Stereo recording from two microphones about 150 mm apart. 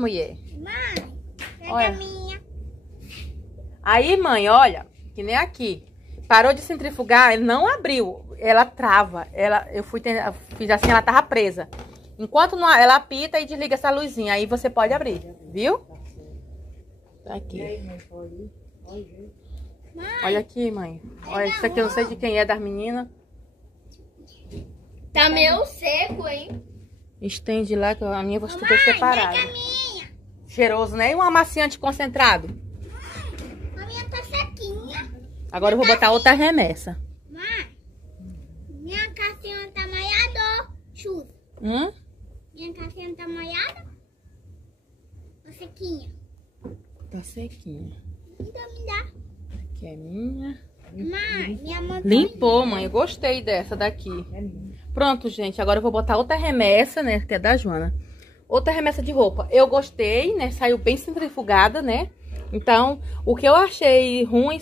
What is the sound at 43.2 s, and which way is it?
Children playing, 90° right.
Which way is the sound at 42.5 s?
90° right.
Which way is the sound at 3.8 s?
15° left (ahead or behind).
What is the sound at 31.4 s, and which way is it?
Speech, centre (ahead or behind).